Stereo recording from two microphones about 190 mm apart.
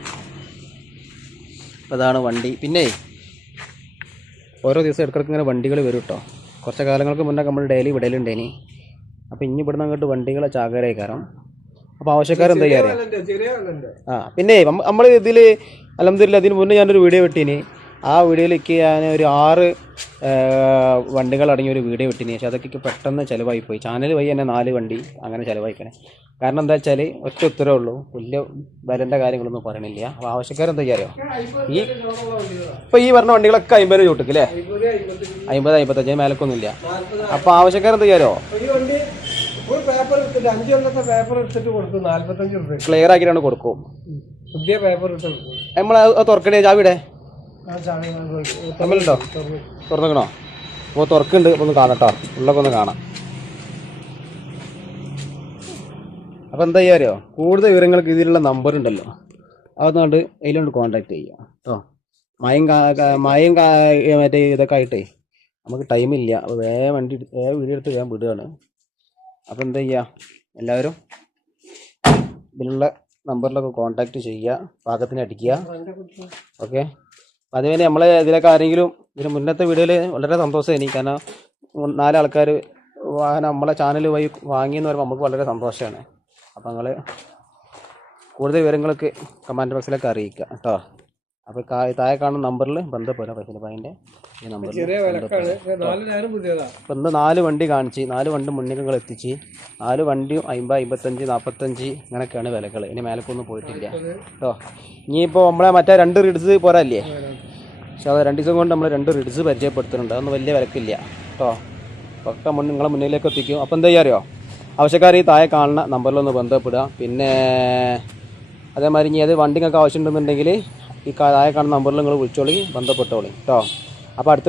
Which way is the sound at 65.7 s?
20° left (ahead or behind).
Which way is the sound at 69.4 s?
5° left (ahead or behind).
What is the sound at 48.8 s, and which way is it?
A man's voice, centre (ahead or behind).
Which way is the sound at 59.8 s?
40° left (ahead or behind).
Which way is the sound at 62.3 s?
40° left (ahead or behind).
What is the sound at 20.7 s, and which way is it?
A man's voice, centre (ahead or behind).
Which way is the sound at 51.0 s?
5° right (ahead or behind).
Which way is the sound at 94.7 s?
35° right (ahead or behind).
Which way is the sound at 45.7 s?
Centre (ahead or behind).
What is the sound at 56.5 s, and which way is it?
A man's voice, 5° right (ahead or behind).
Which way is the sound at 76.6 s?
5° left (ahead or behind).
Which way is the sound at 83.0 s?
Centre (ahead or behind).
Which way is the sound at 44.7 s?
35° left (ahead or behind).